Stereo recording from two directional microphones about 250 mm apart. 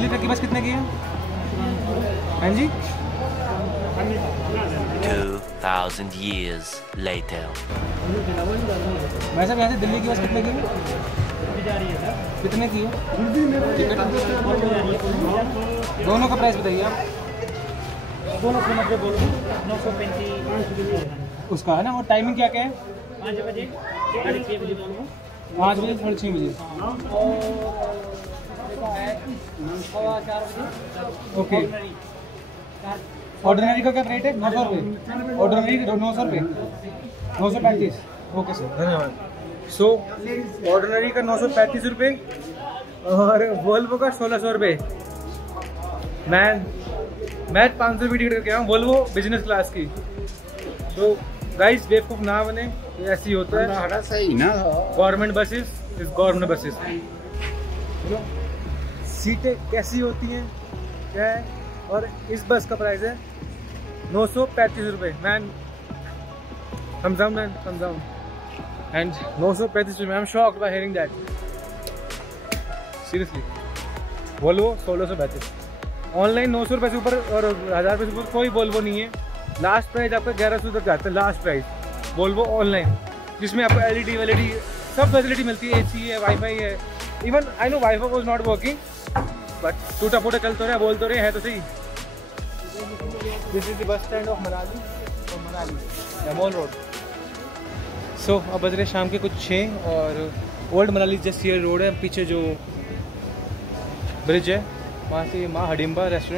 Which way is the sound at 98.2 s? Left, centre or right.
Centre.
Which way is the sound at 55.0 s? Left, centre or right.
Centre.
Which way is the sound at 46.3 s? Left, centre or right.
Centre.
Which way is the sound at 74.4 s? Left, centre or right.
Centre.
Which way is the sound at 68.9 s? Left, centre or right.
Centre.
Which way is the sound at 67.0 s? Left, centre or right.
Centre.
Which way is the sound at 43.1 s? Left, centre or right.
Centre.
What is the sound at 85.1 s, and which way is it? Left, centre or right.
Speech, centre.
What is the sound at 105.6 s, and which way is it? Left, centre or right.
Speech, centre.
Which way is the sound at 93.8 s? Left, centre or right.
Centre.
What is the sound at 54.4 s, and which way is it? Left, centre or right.
Speech, left.